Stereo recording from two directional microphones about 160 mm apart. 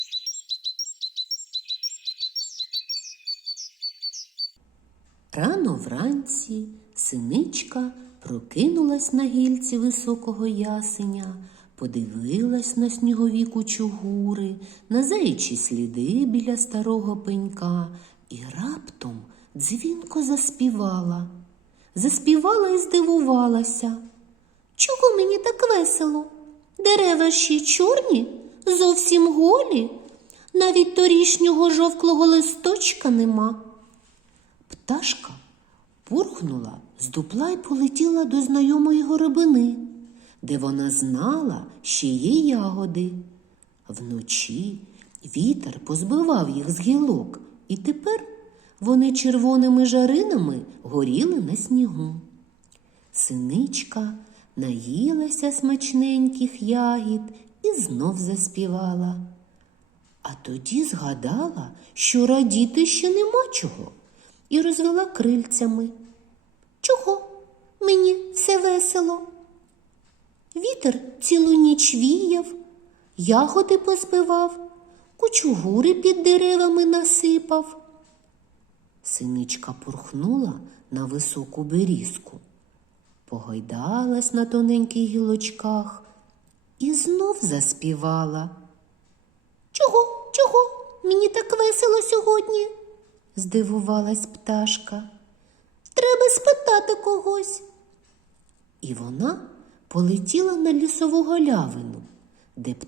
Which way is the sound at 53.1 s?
45° right (ahead or behind).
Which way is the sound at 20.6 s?
40° right (ahead or behind).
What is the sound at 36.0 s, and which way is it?
A woman's voice, 40° right (ahead or behind).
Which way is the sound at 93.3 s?
50° right (ahead or behind).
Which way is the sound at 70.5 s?
50° right (ahead or behind).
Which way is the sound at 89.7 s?
50° right (ahead or behind).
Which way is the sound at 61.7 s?
45° right (ahead or behind).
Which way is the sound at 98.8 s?
50° right (ahead or behind).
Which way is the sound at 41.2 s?
45° right (ahead or behind).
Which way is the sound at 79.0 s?
50° right (ahead or behind).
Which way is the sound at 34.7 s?
40° right (ahead or behind).